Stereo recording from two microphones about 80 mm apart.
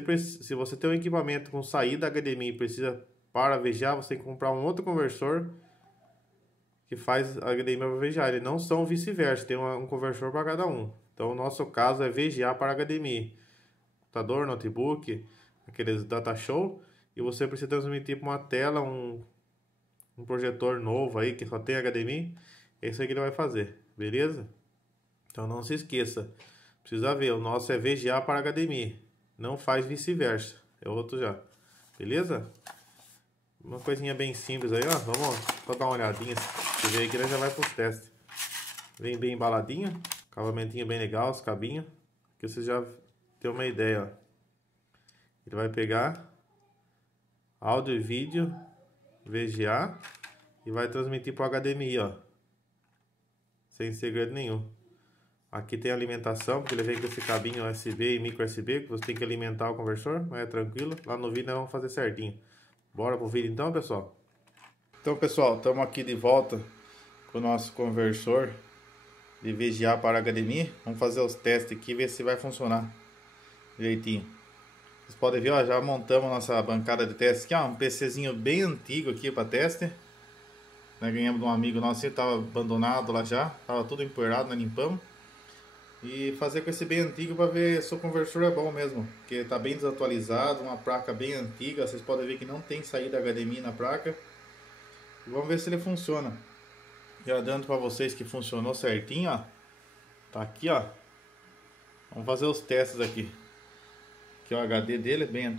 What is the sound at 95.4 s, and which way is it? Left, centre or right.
A man's voice, centre.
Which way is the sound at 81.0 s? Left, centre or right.
Centre.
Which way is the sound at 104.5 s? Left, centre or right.
Centre.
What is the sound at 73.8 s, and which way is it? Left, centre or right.
Speech, centre.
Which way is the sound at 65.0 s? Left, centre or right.
Centre.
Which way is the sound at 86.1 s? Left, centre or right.
Centre.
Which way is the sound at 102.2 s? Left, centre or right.
Centre.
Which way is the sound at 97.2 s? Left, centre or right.
Centre.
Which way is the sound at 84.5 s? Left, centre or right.
Centre.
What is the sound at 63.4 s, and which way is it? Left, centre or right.
Speech, left.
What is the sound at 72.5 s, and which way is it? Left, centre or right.
Speech, centre.